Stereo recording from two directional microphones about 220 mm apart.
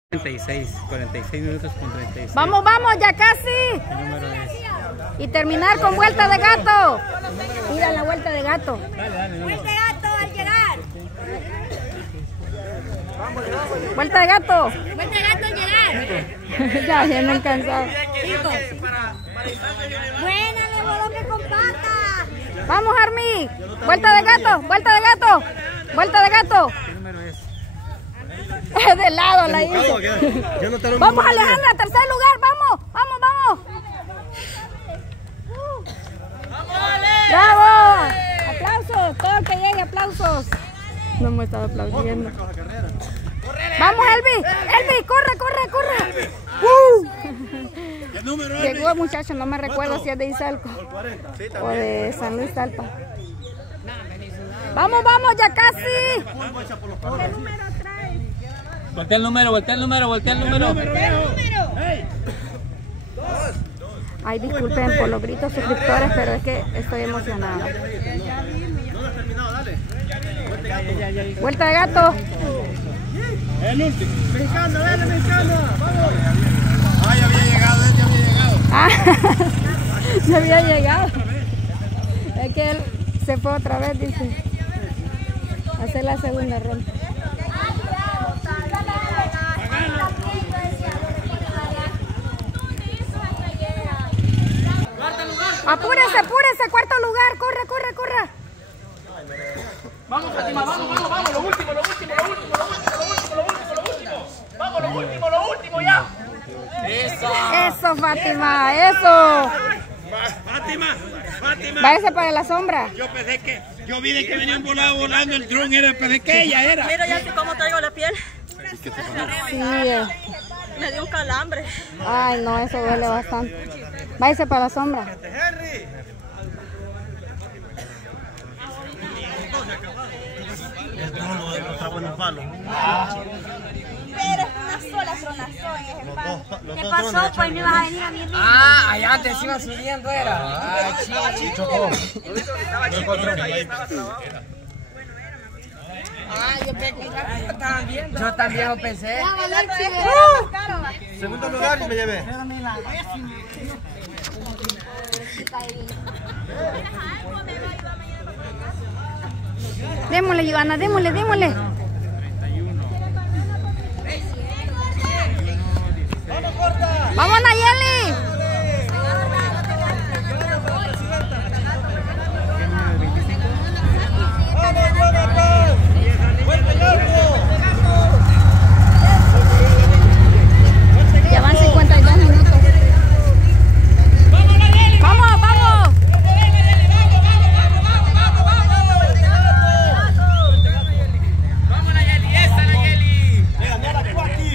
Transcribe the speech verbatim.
cuarenta y seis, cuarenta y seis minutos con treinta y seis. Vamos, vamos, ya casi. ¿Qué número es? Y terminar con vuelta de gato. Mira la vuelta de gato. Dale, dale, vuelta de gato al llegar. Vuelta de gato. Vuelta de gato al llegar. Ya, ya no alcanzaba. Buena, le boloque con pata. Vamos, Armi. Vuelta de gato, vuelta de gato. Vuelta de gato. ¿Qué número es? De lado la hizo. Vamos, Alejandra, tercer lugar, vamos, vamos, vamos. ¡Bravo! Aplausos, todo el que llegue, aplausos. No me estaba aplaudiendo. Vamos, Elvi, Elvi, corre, corre, corre. Uh. ¿Qué número es? Llegó el muchacho, no me recuerdo si es de Izalco o de San Luis Talpa. Vamos, vamos, ya casi. ¿Qué número trae? Voltea el número, voltea el número, voltea el número. Voltea el número. Ay, disculpen por los gritos suscriptores, pero es que estoy emocionada. Vuelta de gato. El último. Mexicano, dale, mexicano. Vamos. Ah, ya había llegado, ya había llegado. Ah, ya había llegado. Es que él se fue otra vez, dice. A hacer la segunda ronda. Apúrese, apúrese, cuarto lugar, corre, corre, corre. Vamos, Fátima, vamos, vamos, vamos, lo último, lo último, lo último, lo último, lo último, lo último, lo último. Vamos, lo último, lo último, ya. Eso. Eso, Fátima, eso. Fátima, Fátima. Váyase para la sombra. Yo pensé que, yo vi de que venían volando, volando el dron, era, pensé que ella era. Mira ya sé cómo traigo la piel. Sí. Me dio un calambre. Ay, no, eso duele bastante. Váyase para la sombra. Pero una sola tronación es el palo. ¿Qué pasó? Pues me ibas a venir a mi ritmo. Ah, allá antes iba subiendo era. Ay, chico. Ah, yo pensé que estaban viendo. Yo también lo pensé. Segundo lugar y me llevé. Démosle, Giovanna, démosle, démosle. ¡Vamos, corta! ¡Vamos, Nayeli! ¡Vamos, Jonathan! ¡Fuerte largo! Ya van cincuenta y dos minutos. ¡Vamos, Nayeli! ¡Vamos, vamos!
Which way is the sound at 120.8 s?
Centre (ahead or behind).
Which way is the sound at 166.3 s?
45° left (ahead or behind).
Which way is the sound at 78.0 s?
20° left (ahead or behind).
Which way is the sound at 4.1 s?
45° left (ahead or behind).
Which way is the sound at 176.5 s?
45° left (ahead or behind).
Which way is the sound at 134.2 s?
Centre (ahead or behind).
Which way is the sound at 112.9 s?
45° right (ahead or behind).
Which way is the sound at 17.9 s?
50° right (ahead or behind).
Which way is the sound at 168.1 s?
50° left (ahead or behind).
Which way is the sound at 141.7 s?
25° right (ahead or behind).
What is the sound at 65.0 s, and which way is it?
Speech, 10° left (ahead or behind).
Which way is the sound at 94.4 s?
25° right (ahead or behind).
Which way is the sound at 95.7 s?
10° left (ahead or behind).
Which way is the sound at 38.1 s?
50° left (ahead or behind).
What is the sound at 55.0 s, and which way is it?
A woman's voice, 15° left (ahead or behind).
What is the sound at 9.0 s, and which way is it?
Vehicle, 40° left (ahead or behind).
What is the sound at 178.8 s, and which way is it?
Vehicle, 15° right (ahead or behind).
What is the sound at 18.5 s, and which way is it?
Speech, 50° right (ahead or behind).